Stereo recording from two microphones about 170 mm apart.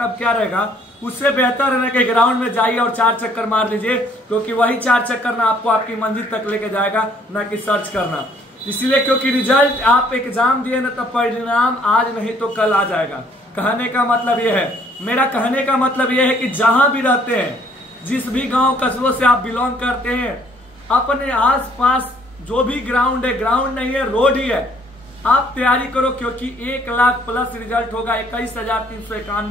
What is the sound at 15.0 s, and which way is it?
Speech, 10° left (ahead or behind).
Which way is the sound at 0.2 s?
5° left (ahead or behind).